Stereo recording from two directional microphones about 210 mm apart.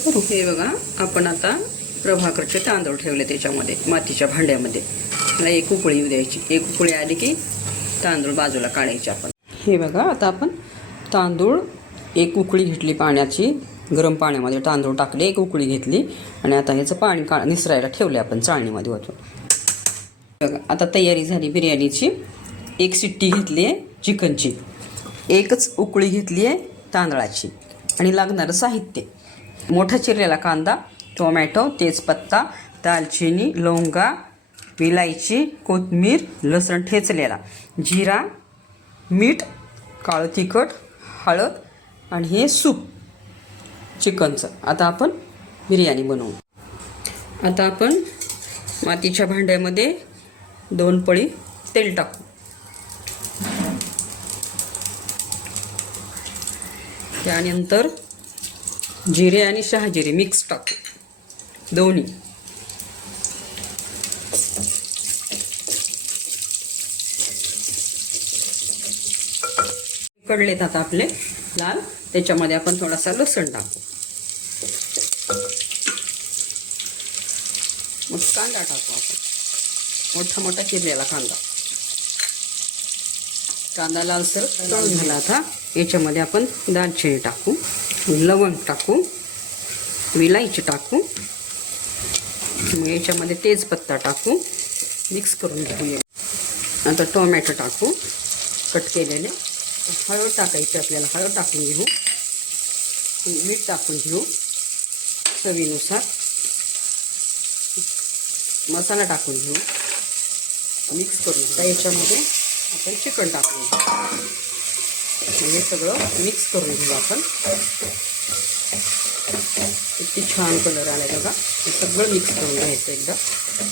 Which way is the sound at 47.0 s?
30° left (ahead or behind).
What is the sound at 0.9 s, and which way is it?
Speech, 45° left (ahead or behind).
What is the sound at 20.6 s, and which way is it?
A woman's voice, 25° left (ahead or behind).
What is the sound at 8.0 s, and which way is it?
Speech, 40° left (ahead or behind).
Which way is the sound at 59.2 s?
30° left (ahead or behind).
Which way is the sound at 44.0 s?
20° left (ahead or behind).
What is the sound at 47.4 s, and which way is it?
Speech, 45° left (ahead or behind).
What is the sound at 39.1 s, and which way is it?
A woman's voice, 10° left (ahead or behind).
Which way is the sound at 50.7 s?
35° left (ahead or behind).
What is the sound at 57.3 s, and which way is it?
Speech, 40° left (ahead or behind).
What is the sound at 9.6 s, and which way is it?
A man's voice, 25° left (ahead or behind).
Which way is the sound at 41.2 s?
10° left (ahead or behind).